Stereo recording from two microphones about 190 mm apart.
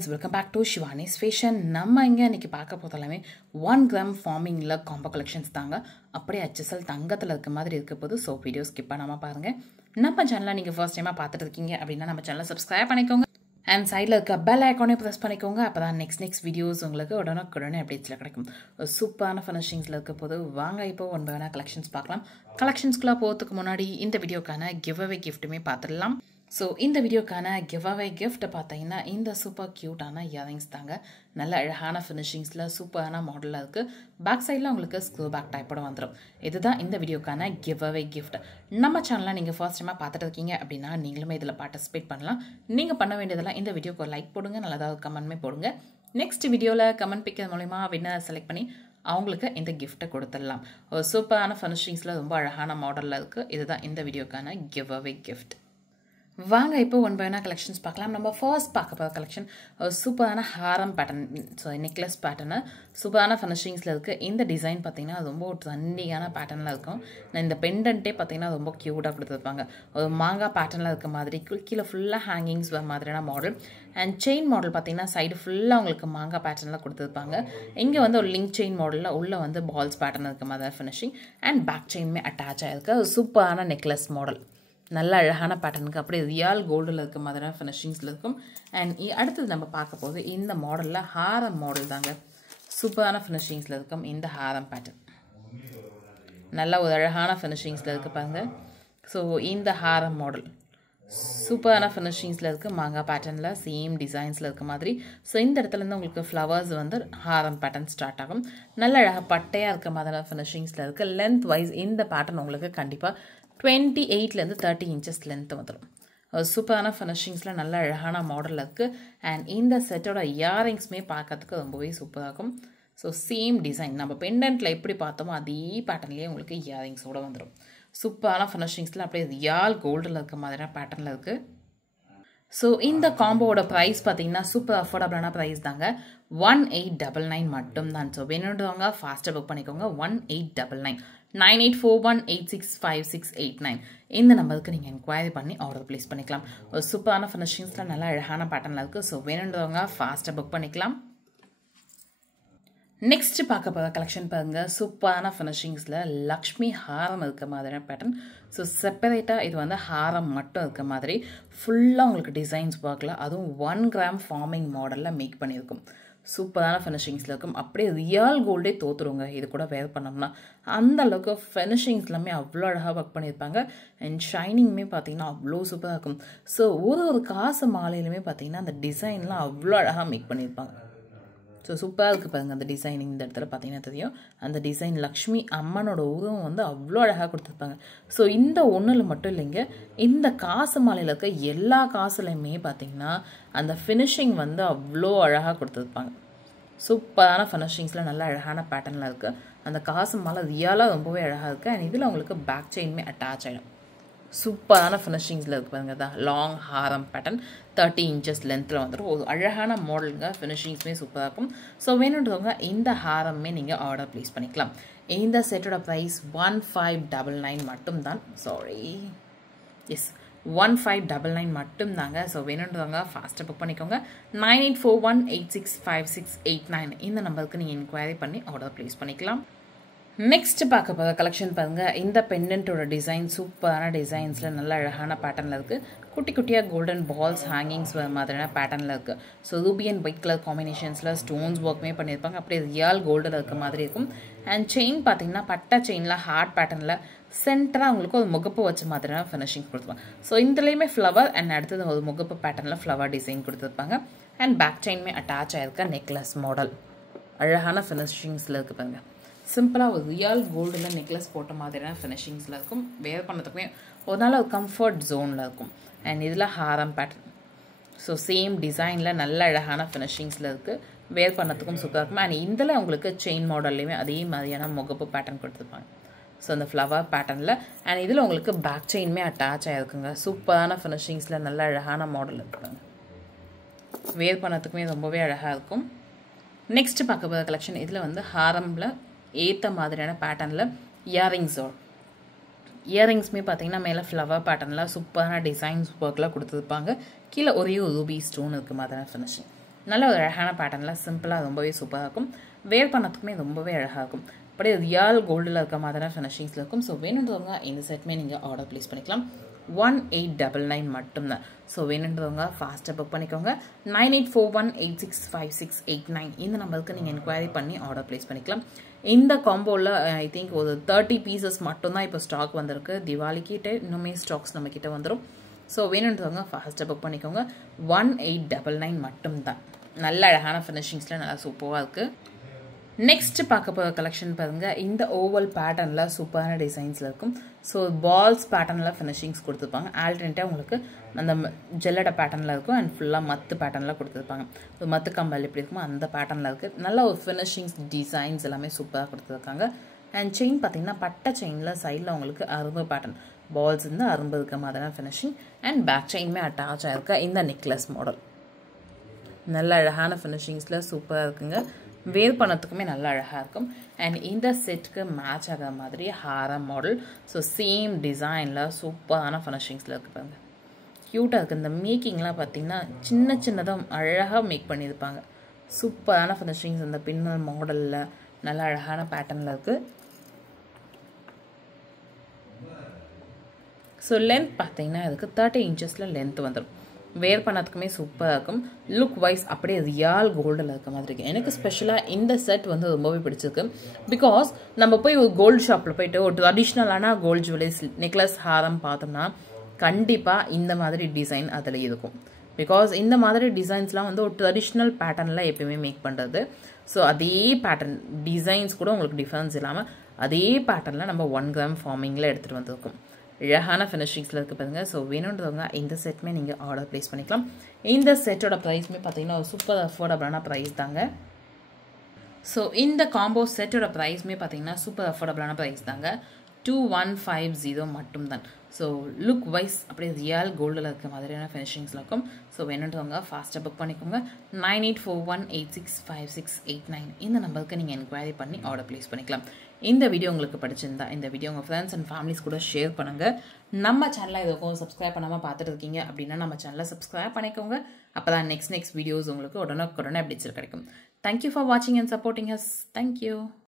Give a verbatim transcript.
Welcome back to Shivani's Fashion. நம்ம இங்க இன்னைக்கு பார்க்க போதலாமே one gram forming la combo collections தாங்க. அப்படியே H S L தங்கத்துல இருக்க மாதிரி இருக்க போது சோ வீடியோ ஸ்கிப் பண்ணாம பாருங்க. நம்ம சேனலை நீங்க ஃபர்ஸ்ட் டைமா பார்த்துட்டு இருக்கீங்க அப்படினா நம்ம சேனலை subscribe பண்ணிக்கோங்க. And side இருக்க bell icon-ஐ press பண்ணிக்கோங்க. அப்பதான் next next videos உங்களுக்கு உடனுக்குடனே அப்டேட்ஸ்ல கிடைக்கும். சூப்பரான ஃபினிஷிங்ஸ்ல இருக்க போது வாங்க இப்போ ஒன் பை ஒன் கலெக்ஷன்ஸ் பார்க்கலாம். கலெக்ஷன்ஸ்க்குள்ள போறதுக்கு முன்னாடி இந்த வீடியோக்கான giveaway gift-மே பார்த்துடலாம். So in the video kana giveaway gift paathaina inda super cute ana earrings tanga nalla alahana finishings la super ana model la irukku back side la ungalku screw back type oda vandrum idudha inda video kana giveaway gift நம்ம சேனல்ல நீங்க first time பார்த்துட்டு இருக்கீங்க அப்படினா நீங்களும் இதல participate பண்ணலாம் நீங்க பண்ண வேண்டியதெல்லாம் இந்த வீடியோக்கு ஒரு லைக் போடுங்க நல்லதா கமெண்ட்மே போடுங்க next வீடியோல கமெண்ட் பிக்கிறது மூலமா winner select பண்ணி அவங்களுக்கு இந்த gift கொடுத்துடலாம் ஒரு சூப்பரான finishings-ல ரொம்ப அழகான மாடல்ல இருக்கு இதுதான் இந்த வீடியோக்கான giveaway gift வாங்க இப்போ ஒன் பை ஒன் கலெக்ஷன்ஸ் பார்க்கலாம் நம்ம ஃபர்ஸ்ட் பார்க்க போற கலெக்ஷன் சூப்பரான ஹாரம் பேட்டர்ன் சோ நெக்லஸ் பேட்டர்ன் சூப்பரான ஃபினிஷிங்ஸ்ல இருக்கு இந்த டிசைன் பாத்தீங்கன்னா ரொம்ப ட்ரெண்டியான பேட்டர்ன்ல இருக்கும் இந்த பெண்டன்ட்டே பாத்தீங்கன்னா ரொம்ப கியூட்டா கொடுத்திருப்பாங்க ஒரு மாங்கா பேட்டர்ன்ல இருக்க மாதிரி கீழ ஃபுல்லா ஹேங்கிங்ஸ் வர மாதிரியான மாடல் and chain model பாத்தீங்கன்னா சைடு ஃபுல்லா உங்களுக்கு மாங்கா பேட்டர்ன்ல கொடுத்திருப்பாங்க இங்க வந்து ஒரு லிங்க் செயின் மாடல்ல உள்ள வந்து பால்ஸ் பேட்டர்ன் இருக்க மாதிரி ஃபினிஷிங் and back chain-மே அட்டாச் ஆயிருக்கு சூப்பரான நெக்லஸ் மாடல் நல்ல அழகான பேட்டர்னுக்கு அப்படியே ரியல் கோல்ட்ல இருக்க மாதிரியான ஃபினிஷிங்ஸ்ல இருக்கும் and அடுத்து நம்ம பார்க்க போறது இந்த மாடல்ல ஹாரம் மாடல் தாங்க சூப்பரான ஃபினிஷிங்ஸ்ல இருக்கும் இந்த ஹாரம் பேட்டர்ன் நல்ல ஒரு அழகான ஃபினிஷிங்ஸ்ல இருக்கு பாருங்க சோ இந்த ஹாரம் மாடல் சூப்பரான ஃபினிஷிங்ஸ்ல இருக்கு மாங்கா பேட்டர்ன்ல சேம் டிசைன்ஸ்ல இருக்க மாதிரி சோ இந்த இடத்துல இருந்து உங்களுக்கு ஃப்ளவர்ஸ் வந்து ஹாரம் பேட்டர்ன் ஸ்டார்ட் ஆகும் நல்ல அழகா பட்டையா இருக்க மாதிரியான ஃபினிஷிங்ஸ்ல இருக்கு லெந்த் வைஸ் இந்த பேட்டர்ன் உங்களுக்கு கண்டிப்பா twenty-eight ல இருந்து thirty inches length வந்துரும் சூப்பரான ஃபினிஷிங்ஸ்ல நல்ல அழகான மாடல் இருக்கு and இந்த செட்டோட இயரிங்ஸ்மே பார்க்கிறதுக்கு ரொம்பவே சூப்பரா இருக்கும் சோ சேம் டிசைன் நம்ம பெண்டன்ட்ல எப்படி பார்த்தோமோ அதே பேட்டர்ன்லயே உங்களுக்கு இயரிங்ஸோட வந்துரும் சூப்பரான ஃபினிஷிங்ஸ்ல அப்படியே ரியல் கோல்ட்ல இருக்க மாதிரியான பேட்டர்ன்ல இருக்கு சோ இந்த காம்போவோட பிரைஸ் பாத்தீங்கன்னா சூப்பர் அஃபோர்டபிளான பிரைஸ் தாங்க one eight nine nine மட்டும் தான் சோ வேணும்ன்றவங்க ஃபாஸ்டா புக் பண்ணிக்கோங்க one eight nine nine nine eight four one eight six five six eight nine இந்த நம்பருக்கு நீங்க என்குயரி பண்ணி ஆர்டர் பிளேஸ் பண்ணிக்கலாம் ஒரு சூப்பரான ஃபினிஷிங்ஸ்ல நல்ல அழகான பேட்டர்ன்ல இருக்கு சோ வேணும்ன்றவங்க ஃபாஸ்டா புக் பண்ணிக்கலாம் நெக்ஸ்ட் பார்க்க போற கலெக்ஷன் பாருங்க சூப்பரான ஃபினிஷிங்ஸ்ல லக்ஷ்மி ஹாரம் இருக்க மாதிரியான பேட்டர்ன் சோ செப்பரேட்டா இது வந்து ஹாரம் மட்டும் இருக்க மாதிரி ஃபுல்லா உங்களுக்கு டிசைன்ஸ் வர்க்ல அதுவும் one gram ஃபார்மிங் மாடல்ல மேக் பண்ணிருக்கும் சூப்பரான ஃபினிஷிங்ஸ்ல இருக்கும் அப்படியே ரியல் கோல்டே தோத்துருங்க இது கூட வேர் பண்ணோம்னா அந்த அளவுக்கு ஃபினிஷிங்ஸ் எல்லாமே அவ்வளோ அழகாக ஒர்க் பண்ணியிருப்பாங்க அண்ட் ஷைனிங்மே பார்த்தீங்கன்னா அவ்வளோ சூப்பராக இருக்கும் ஸோ ஒரு ஒரு காசு மாலையிலுமே பார்த்தீங்கன்னா அந்த டிசைன்லாம் அவ்வளோ அழகாக மேக் பண்ணியிருப்பாங்க ஸோ சூப்பராக இருக்குது பாருங்க அந்த டிசைனிங் இந்த இடத்துல பார்த்தீங்கன்னா தெரியும் அந்த டிசைன் லக்ஷ்மி அம்மனோட உருவம் வந்து அவ்வளோ அழகாக கொடுத்துருப்பாங்க ஸோ இந்த ஒன்றில் மட்டும் இல்லைங்க இந்த காசு மாலையில் இருக்க எல்லா காசுலையுமே பார்த்தீங்கன்னா அந்த ஃபினிஷிங் வந்து அவ்வளோ அழகாக கொடுத்துருப்பாங்க சூப்பரான ஃபினிஷிங்ஸில் நல்ல அழகான பேட்டர்னில் இருக்குது அந்த காசு மாலை ரியலாக ரொம்பவே அழகாக இருக்குது அண்ட் இதில் உங்களுக்கு பேக் செயின்மே அட்டாச் ஆகிடும் சூப்பரான ஃபினிஷிங்ஸில் இருக்கு பாருங்க தான் லாங் ஹாரம் பேட்டர்ன் தேர்ட்டி இன்ச்சஸ் லென்த்தில் வந்துடும் ஒரு அழகான மாடலுங்க ஃபினிஷிங்ஸுமே சூப்பராக இருக்கும் ஸோ வேணுன்றவங்க இந்த ஹாரமே நீங்கள் ஆர்டர் ப்ளேஸ் பண்ணிக்கலாம் இந்த செட்டோட price one five double nine மட்டும்தான் sorry S one five double nine மட்டும் தாங்க ஸோ வேணுன்றவங்க ஃபாஸ்ட்டாக புக் பண்ணிக்கோங்க nine eight four one eight six five six eight nine இந்த நம்பருக்கு நீங்கள் என்கொயரி பண்ணி ஆர்டர் ப்ளேஸ் பண்ணிக்கலாம் நெக்ஸ்ட் பார்க்க போகிற கலெக்ஷன் பாருங்கள். இந்த பெண்டன்ட்டோட டிசைன் சூப்பரான டிசைன்ஸில் நல்ல அழகான பேட்டர்னில் இருக்குது. குட்டி குட்டியாக கோல்டன் பால்ஸ் ஹேங்கிங்ஸ் வர மாதிரியான பேட்டர்னில் இருக்குது. So Ruby and white colour காம்பினேஷன்ஸில் stones ஒர்க்குமே பண்ணியிருப்பாங்க. அப்படியே ரியல் கோல்டில் இருக்க மாதிரி இருக்கும். அண்ட் செயின் பார்த்தீங்கன்னா பட்டா செயினில் ஹார்ட் பேட்டர்னில் சென்டராக உங்களுக்கு ஒரு முகப்பு வச்ச மாதிரியான ஃபினிஷிங் கொடுத்துருப்பாங்க. ஸோ இதுலேயுமே ஃப்ளவர் அண்ட் அடுத்தது ஒரு முகப்பு பேட்டர்னில் ஃப்ளவர் டிசைன் கொடுத்துருப்பாங்க. And back செயினுமே attach ஆகிருக்க necklace model அழகான ஃபினிஷிங்ஸில் இருக்குது பாருங்க. சிம்பிளாக ஒரு ரியல் கோல்டில் நெக்லஸ் போட்ட மாதிரியான ஃபினிஷிங்ஸில் இருக்கும். வேர் பண்ணுறதுக்குமே ஒரு நாள் ஒரு கம்ஃபர்ட் ஜோனில் இருக்கும். அண்ட் இதில் ஹாரம் பேட்டர்ன். ஸோ சேம் டிசைனில் நல்ல அழகான ஃபினிஷிங்ஸில் இருக்குது. வேர் பண்ணதுக்கும் சூப்பராக இருக்கும். அண்ட் இதில் உங்களுக்கு செயின் மாடல்லையுமே அதே மாதிரியான முகப்பு பேட்டர்ன் கொடுத்துருப்பாங்க. ஸோ அந்த ஃப்ளவர் பேட்டர்னில் அண்ட் இதில் உங்களுக்கு பேக் செயினுமே அட்டாச் ஆகிருக்குங்க. சூப்பரான ஃபினிஷிங்ஸில் நல்ல அழகான மாடல் இருக்குங்க. வேர் பண்ணதுக்குமே ரொம்பவே அழகாக இருக்கும். நெக்ஸ்ட் பார்க்க போகிற கலெக்ஷன் இதில் வந்து ஹாரமில் ஏற்ற மாதிரியான பேட்டர்னில் இயரிங்ஸோட இயரிங்ஸுமே பார்த்தீங்கன்னா மேலே ஃப்ளவர் பேட்டர்னில் சூப்பரான டிசைன்ஸ் ஒர்க்கில் கொடுத்துருப்பாங்க. கீழே ஒரே ஒரு ரூபி ஸ்டோன் இருக்குது மாதிரியான ஃபினிஷிங். நல்ல ஒரு அழகான பேட்டர்னில் சிம்பிளாக ரொம்பவே சூப்பராக இருக்கும். வேர் பண்ணதுக்குமே ரொம்பவே அழகாக இருக்கும். அப்படியே ரியல் கோல்டில் இருக்க மாதிரியான ஃபினிஷிங்ஸில் இருக்கும். ஸோ வேணுன்றவங்க இந்த செட்மே நீங்கள் ஆர்டர் ப்ளேஸ் பண்ணிக்கலாம். ஒன் எயிட் டபுள் நைன் மட்டும்தான். ஸோ வேணுன்றவங்க ஃபாஸ்ட்டாக புக் பண்ணிக்கோங்க. Nine eight four one eight six five six eight nine இந்த நம்பருக்கு நீங்கள் என்கொயரி பண்ணி ஆர்டர் ப்ளேஸ் பண்ணிக்கலாம். இந்த காம்போவில் ஐ திங்க் ஒரு தேர்ட்டி பீசஸ் மட்டும்தான் இப்போ ஸ்டாக் வந்திருக்கு. திவாலிக்கிட்ட இன்னுமே ஸ்டாக்ஸ் நம்மக்கிட்ட வந்துடும். ஸோ வேணுன்றவங்க ஃபாஸ்ட்டாக புக் பண்ணிக்கோங்க. ஒன் எயிட் டபுள் நைன் மட்டும்தான். நல்ல அழகான ஃபினிஷிங்ஸில் நல்லா சூப்பராக இருக்குது. நெக்ஸ்ட் பார்க்க போகிற கலெக்ஷன் பாருங்கள். இந்த ஓவல் பேட்டர்னில் சூப்பரான டிசைன்ஸில் இருக்கும். ஸோ பால்ஸ் பேட்டர்னில் ஃபினிஷிங்ஸ் கொடுத்துருப்பாங்க. ஆல்டர்னேட்டாக உங்களுக்கு அந்த ஜெல்லடை பேட்டர்னில் இருக்கும். அண்ட் ஃபுல்லாக மத்து பேட்டர்னில் கொடுத்துருப்பாங்க. ஸோ மத்து கம்பல் எப்படி இருக்குமோ அந்த பேட்டர்னில் இருக்குது. நல்ல ஒரு ஃபினிஷிங்ஸ் டிசைன்ஸ் எல்லாமே சூப்பராக கொடுத்துருக்காங்க. அண்ட் செயின் பார்த்தீங்கன்னா பட்டை செயினில் சைடில் உங்களுக்கு அரும்பு பேட்டர்ன் பால்ஸ் இருந்து அரும்பு இருக்க மாதிரியான ஃபினிஷிங். அண்ட் பேக் செயினுமே அட்டாச் ஆகிருக்க இந்த நெக்லஸ் மாடல் நல்ல அழகான ஃபினிஷிங்ஸில் சூப்பராக இருக்குங்க. வேர் பண்ணத்துக்குமே நல்லா அழகாக இருக்கும். அண்ட் இந்த செட்டுக்கு மேட்ச் ஆகிற மாதிரி ஹாரம் மாடல். ஸோ சேம் டிசைனில் சூப்பரான ஃபினிஷிங்ஸில் இருக்குது பாருங்க. க்யூட்டாக இருக்குது. இந்த மேக்கிங்லாம் பார்த்தீங்கன்னா சின்ன சின்னதாக அழகாக மேக் பண்ணியிருப்பாங்க. சூப்பரான ஃபினிஷிங்ஸ் இந்த பின்னல் மாடலில் நல்ல அழகான பேட்டர்னில் இருக்குது. ஸோ லென்த் பார்த்தீங்கன்னா அதுக்கு தேர்ட்டி இன்ச்சஸில் லென்த் வந்துடும். வேர் பண்ணதுக்குமே சூப்பராக இருக்கும். லுக் வைஸ் அப்படியே ரியல் கோல்டில் இருக்க மாதிரி இருக்குது. எனக்கு ஸ்பெஷலாக இந்த செட் வந்து ரொம்பவே பிடிச்சிருக்கு. பிகாஸ் நம்ம போய் ஒரு கோல்டு ஷாப்பில் போயிட்டு ஒரு ட்ரெடிஷ்னலான கோல்டு ஜுவல்லரிஸ் நெக்லஸ் ஹாரம் பார்த்தோம்னா கண்டிப்பாக இந்த மாதிரி டிசைன் அதில் இருக்கும். பிகாஸ் இந்த மாதிரி டிசைன்ஸ்லாம் வந்து ஒரு ட்ரெடிஷ்னல் பேட்டர்னில் எப்பயுமே மேக் பண்ணுறது. ஸோ அதே பேட்டர்ன் டிசைன்ஸ் கூட உங்களுக்கு டிஃப்ரென்ஸ் இல்லாமல் அதே பேட்டர்னில் நம்ம ஒன் கிராம் ஃபார்மிங்கில் எடுத்துகிட்டு வந்துருக்கோம். அழகான ஃபினிஷிங்ஸில் இருக்குது பாருங்கள். ஸோ வேணுன்றவங்க இந்த செட்டுமே நீங்கள் ஆர்டர் ப்ளேஸ் பண்ணிக்கலாம். இந்த செட்டோட ப்ரைஸ்மே பார்த்தீங்கன்னா ஒரு சூப்பர் அஃபோர்டபுளான ப்ரைஸ் தாங்க. ஸோ இந்த காம்போ செட்டோட ப்ரைஸ்மே பார்த்தீங்கன்னா சூப்பர் அஃபோர்டபுளான ப்ரைஸ் தாங்க. டூ ஒன் ஃபைவ் ஜீரோ மட்டும்தான். ஸோ லுக் வைஸ் அப்படியே ரியல் கோல்டில் இருக்க மாதிரியான ஃபினிஷிங்ஸில் இருக்கும். ஸோ வேணுன்றவங்க ஃபாஸ்ட்டாக புக் பண்ணிக்கோங்க. Nine eight four one eight six five six eight nine இந்த நம்பருக்கு நீங்கள் என்கொயரி பண்ணி ஆர்டர் ப்ளேஸ் பண்ணிக்கலாம். இந்த வீடியோ உங்களுக்கு பிடிச்சிருந்தா இந்த வீடியோ உங்கள் ஃப்ரெண்ட்ஸ் அண்ட் ஃபேமிலிஸ் கூட ஷேர் பண்ணுங்கள். நம்ம சேனலை இதுக்கும் சப்ஸ்கிரைப் பண்ணாமல் பார்த்துட்டு இருக்கீங்க அப்படின்னா நம்ம சேனலை சப்ஸ்கிரைப் பண்ணிக்கோங்க. அப்போ தான் நெக்ஸ்ட் நெக்ஸ்ட் வீடியோஸ் உங்களுக்கு உடனுக்குடனே அப்டேட்ஸ் கிடைக்கும். தேங்க்யூ ஃபார் வாட்சிங் அண்ட் சப்போர்ட்டிங் அஸ். தேங்க்யூ.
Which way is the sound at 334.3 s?
5° left (ahead or behind).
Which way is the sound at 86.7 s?
20° left (ahead or behind).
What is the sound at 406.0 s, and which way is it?
A woman's voice, 10° left (ahead or behind).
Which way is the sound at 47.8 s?
5° left (ahead or behind).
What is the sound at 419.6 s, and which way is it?
A woman's voice, 25° left (ahead or behind).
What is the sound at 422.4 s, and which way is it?
A woman's voice, centre (ahead or behind).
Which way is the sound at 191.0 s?
15° left (ahead or behind).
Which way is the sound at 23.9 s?
5° left (ahead or behind).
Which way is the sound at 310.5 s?
10° left (ahead or behind).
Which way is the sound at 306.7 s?
25° left (ahead or behind).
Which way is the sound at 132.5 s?
Centre (ahead or behind).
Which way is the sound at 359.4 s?
15° right (ahead or behind).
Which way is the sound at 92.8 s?
15° left (ahead or behind).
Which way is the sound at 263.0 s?
Centre (ahead or behind).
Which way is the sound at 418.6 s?
40° left (ahead or behind).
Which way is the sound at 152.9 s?
5° left (ahead or behind).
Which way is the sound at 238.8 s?
5° left (ahead or behind).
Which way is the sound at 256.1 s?
15° right (ahead or behind).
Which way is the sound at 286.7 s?
5° left (ahead or behind).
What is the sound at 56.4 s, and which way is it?
A woman's voice, centre (ahead or behind).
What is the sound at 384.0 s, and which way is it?
A woman's voice, 5° right (ahead or behind).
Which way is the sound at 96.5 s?
5° left (ahead or behind).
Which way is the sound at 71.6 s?
5° left (ahead or behind).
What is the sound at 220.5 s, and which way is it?
A woman's voice, 10° left (ahead or behind).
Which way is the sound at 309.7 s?
10° left (ahead or behind).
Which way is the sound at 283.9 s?
Centre (ahead or behind).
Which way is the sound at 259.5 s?
20° left (ahead or behind).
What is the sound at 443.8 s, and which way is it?
Speech, 15° left (ahead or behind).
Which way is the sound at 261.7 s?
5° left (ahead or behind).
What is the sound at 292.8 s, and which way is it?
A woman's voice, 5° left (ahead or behind).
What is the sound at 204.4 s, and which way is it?
A woman's voice, 10° right (ahead or behind).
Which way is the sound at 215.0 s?
15° left (ahead or behind).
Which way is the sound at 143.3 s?
10° left (ahead or behind).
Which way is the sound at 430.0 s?
5° left (ahead or behind).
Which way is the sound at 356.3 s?
15° right (ahead or behind).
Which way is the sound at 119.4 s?
5° left (ahead or behind).